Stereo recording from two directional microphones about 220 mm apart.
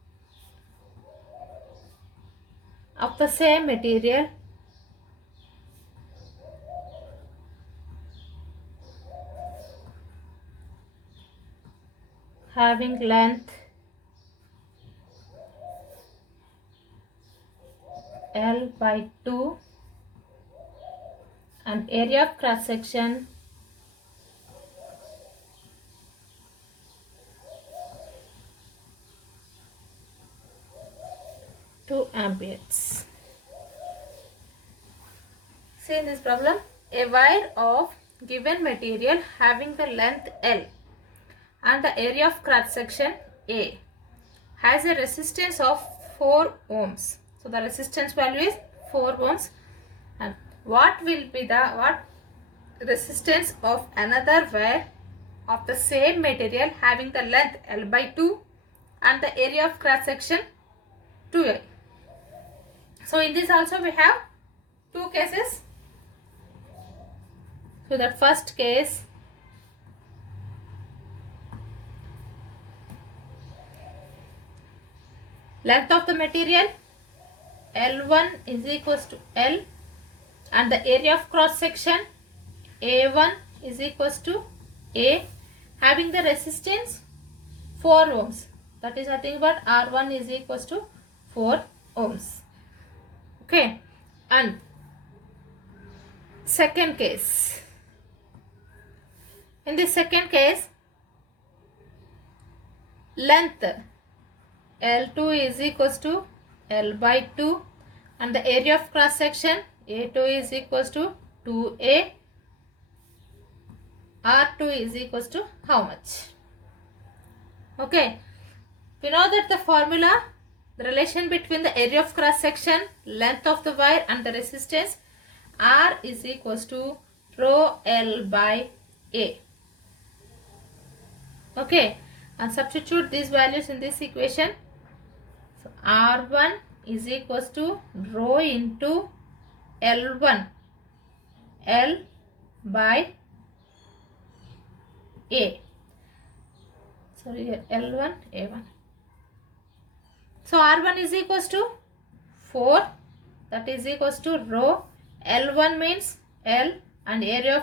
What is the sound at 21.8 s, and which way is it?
A woman's voice, 20° right (ahead or behind).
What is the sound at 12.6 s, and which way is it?
A woman's voice, 25° right (ahead or behind).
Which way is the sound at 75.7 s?
30° right (ahead or behind).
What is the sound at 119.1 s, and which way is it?
A woman's voice, 25° right (ahead or behind).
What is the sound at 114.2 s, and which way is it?
A woman's voice, 35° right (ahead or behind).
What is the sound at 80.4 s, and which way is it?
A woman's voice, 35° right (ahead or behind).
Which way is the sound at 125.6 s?
35° right (ahead or behind).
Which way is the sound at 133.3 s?
35° right (ahead or behind).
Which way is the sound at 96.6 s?
35° right (ahead or behind).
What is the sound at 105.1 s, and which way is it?
A woman's voice, 35° right (ahead or behind).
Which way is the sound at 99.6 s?
40° right (ahead or behind).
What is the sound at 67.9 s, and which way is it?
A woman's voice, 30° right (ahead or behind).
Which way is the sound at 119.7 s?
40° right (ahead or behind).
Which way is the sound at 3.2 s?
30° right (ahead or behind).